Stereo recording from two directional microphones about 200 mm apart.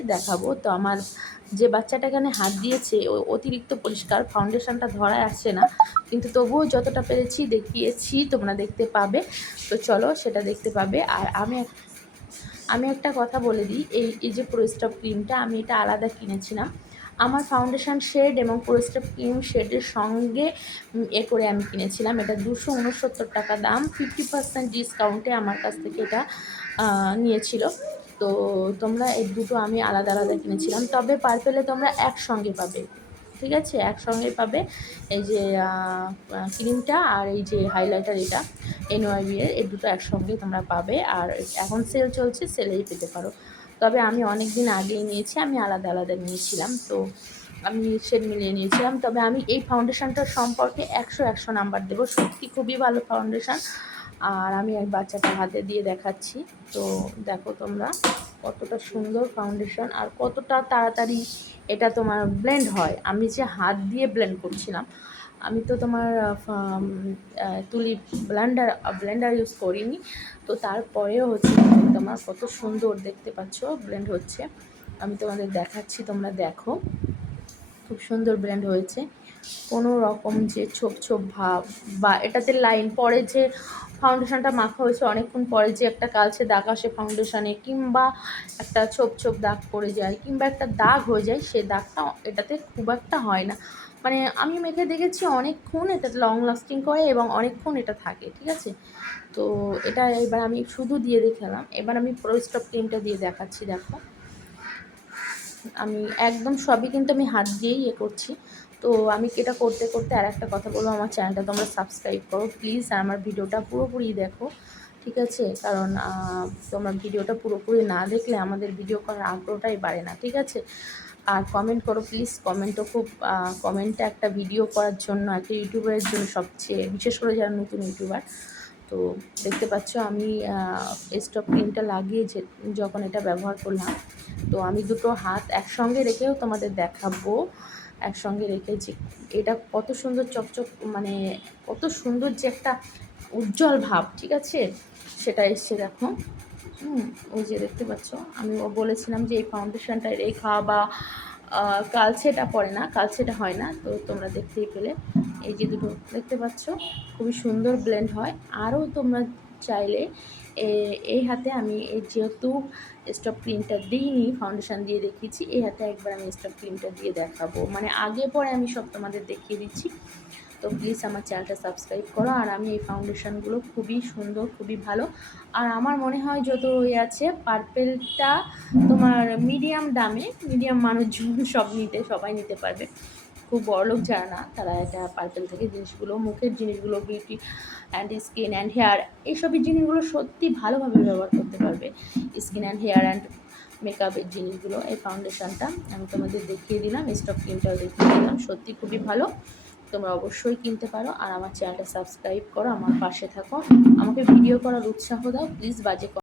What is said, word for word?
দেখাবো। তো আমার যে বাচ্চাটা এখানে হাত দিয়েছে ও অতিরিক্ত পরিষ্কার, ফাউন্ডেশনটা ধরায় আসছে না, কিন্তু তবুও যতটা পেরেছি দেখিয়েছি, তোমরা দেখতে পাবে। তো চলো সেটা দেখতে পাবে। আর আমি আমি একটা কথা বলে দিই, এই এই যে প্রো স্টপ ক্রিমটা আমি এটা আলাদা কিনেছিলাম। আমার ফাউন্ডেশন শেড এবং প্রো স্টপ ক্রিম শেডের সঙ্গে এ করে আমি কিনেছিলাম। এটা দুশো উনসত্তর টাকা দাম, ফিফটি পার্সেন্ট ডিসকাউন্টে আমার কাছ থেকে এটা নিয়েছিল। তো তোমরা এই দুটো আমি আলাদা আলাদা কিনেছিলাম, তবে পার্পেলে তোমরা একসঙ্গে পাবে, ঠিক আছে, একসঙ্গে পাবে এই যে ক্রিমটা আর এই যে হাইলাইটার, এটা এনওয়াইবি এর, এই দুটো একসঙ্গে তোমরা পাবে। আর এখন সেল চলছে, সেলেই পেতে পারো। তবে আমি অনেক দিন আগেই নিয়েছি, আমি আলাদা আলাদা নিয়েছিলাম, তো আমি শেড মিলিয়ে নিয়েছিলাম। তবে আমি এই ফাউন্ডেশনটার সম্পর্কে একশো একশো নাম্বার দেবো, সত্যি খুবই ভালো ফাউন্ডেশন। আর আমি এক বাচ্চাটা হাতে দিয়ে দেখাচ্ছি, তো দেখো তোমরা কতটা সুন্দর ফাউন্ডেশন আর কতটা তাড়াতাড়ি এটা তোমার ব্লেন্ড হয়। আমি যে হাত দিয়ে ব্লেন্ড করছিলাম, আমি তো তোমার তুলি ব্লেন্ডার ব্লেন্ডার ইউজ করিনি, তো তারপরেও হচ্ছে তোমার কত সুন্দর দেখতে পাচ্ছ ব্লেন্ড হচ্ছে। আমি তোমাদের দেখাচ্ছি, তোমরা দেখো খুব সুন্দর ব্লেন্ড হয়েছে। কোনো রকম যে ছোপ ছোপ ভাব বা এটাতে লাইন পরে, যে ফাউন্ডেশনটা মাখা হয়েছে অনেকক্ষণ পরে যে একটা কালচে দাগ আসে ফাউন্ডেশনে, কিংবা একটা ছোপ ছোপ দাগ পড়ে যায়, কিংবা একটা দাগ হয়ে যায়, সে দাগটা এটাতে খুব একটা হয় না। মানে আমি মেখে দেখেছি অনেকক্ষণ এটা লং লাস্টিং করে এবং অনেকক্ষণ এটা থাকে, ঠিক আছে। তো এটা এবার আমি শুধু দিয়ে দেখালাম। এবার আমি প্রো স্টপ ক্রিমটা দিয়ে দেখাচ্ছি। দেখো আমি একদম সবই কিন্তু আমি হাত দিয়েই ইয়ে করছি। তো আমি এটা করতে করতে আর একটা কথা বলবো, আমার চ্যানেলটা তোমরা সাবস্ক্রাইব করো প্লিজ, আর আমার ভিডিওটা পুরোপুরি দেখো, ঠিক আছে, কারণ তোমরা ভিডিওটা পুরোপুরি না দেখলে আমাদের ভিডিও করার আগ্রহটাই বাড়ে না, ঠিক আছে। আর কমেন্ট করো প্লিজ, কমেন্টও খুব কমেন্টটা একটা ভিডিও করার জন্য, একটা ইউটিউবারের জন্য সবচেয়ে, বিশেষ করে যারা নতুন ইউটিউবার। তো দেখতে পাচ্ছ আমি স্টপ ক্রিমটা লাগিয়ে যে যখন এটা ব্যবহার করলাম, তো আমি দুটো হাত একসঙ্গে রেখেও তোমাদের দেখাবো, একসঙ্গে রেখেছি এটা কত সুন্দর চকচক, মানে কত সুন্দর যে একটা উজ্জ্বল ভাব, ঠিক আছে, সেটা এসছে। দেখো হুম ওই যে দেখতে পাচ্ছ, আমি বলেছিলাম যে এই ফাউন্ডেশনটা রেখা বা কালচেটা পড়ে না, কালচেটা হয় না, তো তোমরা দেখতেই পেলে। এই যে দুটো দেখতে পাচ্ছ খুবই সুন্দর ব্লেন্ড হয়। আরও তোমরা চাইলে এই হাতে আমি এই যেহেতু স্টপ ক্রিমটা দিইনি, ফাউন্ডেশন দিয়ে দেখিয়েছি, এই হাতে একবার আমি স্টপ ক্রিমটা দিয়ে দেখাবো, মানে আগে পরে আমি সব তোমাদের দেখিয়ে দিচ্ছি। তো প্লিজ আমার চ্যানেলটা সাবস্ক্রাইব করো। আর আমি এই ফাউন্ডেশনগুলো খুবই সুন্দর, খুবই ভালো। আর আমার মনে হয় যত ইয়ে আছে, পার্পেলটা তোমার মিডিয়াম দামে, মিডিয়াম মানুষজন সব নিতে সবাই নিতে পারবে, খুব বড়লোক যারা না তারা এটা পার্পেল থেকে জিনিসগুলো, মুখের জিনিসগুলো, beauty and skin and hair, এইসবই জিনিসগুলো সত্যি ভালোভাবে ব্যবহার করতে পারবে। স্কিন অ্যান্ড হেয়ার অ্যান্ড মেকআপের জিনিসগুলো, এই ফাউন্ডেশনটা আমি তোমাদের দেখিয়ে দিলাম, স্টপ ক্রিমটাও দেখিয়ে দিলাম, সত্যি খুবই ভালো। তোমরা অবশ্যই কিনতে পারো। আর আমার চ্যানেলটা সাবস্ক্রাইব করো, আমার পাশে থাকো, আমাকে ভিডিও করার উৎসাহ দাও প্লিজ। বাজে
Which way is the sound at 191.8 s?
15° left (ahead or behind).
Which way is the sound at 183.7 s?
10° left (ahead or behind).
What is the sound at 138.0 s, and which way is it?
A woman's voice, 15° left (ahead or behind).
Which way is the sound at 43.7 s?
15° left (ahead or behind).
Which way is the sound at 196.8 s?
15° left (ahead or behind).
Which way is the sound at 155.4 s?
10° left (ahead or behind).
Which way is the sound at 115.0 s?
15° left (ahead or behind).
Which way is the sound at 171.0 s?
15° left (ahead or behind).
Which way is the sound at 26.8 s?
20° left (ahead or behind).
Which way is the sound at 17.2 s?
15° left (ahead or behind).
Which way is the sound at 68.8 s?
10° left (ahead or behind).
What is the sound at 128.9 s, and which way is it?
A woman's voice, 15° left (ahead or behind).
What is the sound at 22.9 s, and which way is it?
Speech, 25° left (ahead or behind).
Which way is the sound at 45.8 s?
20° left (ahead or behind).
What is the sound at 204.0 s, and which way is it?
A woman's voice, 15° left (ahead or behind).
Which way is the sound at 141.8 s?
10° left (ahead or behind).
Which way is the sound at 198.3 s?
15° left (ahead or behind).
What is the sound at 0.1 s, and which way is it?
Speech, 20° left (ahead or behind).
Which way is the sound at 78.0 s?
10° left (ahead or behind).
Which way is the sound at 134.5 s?
10° left (ahead or behind).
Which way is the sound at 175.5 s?
10° left (ahead or behind).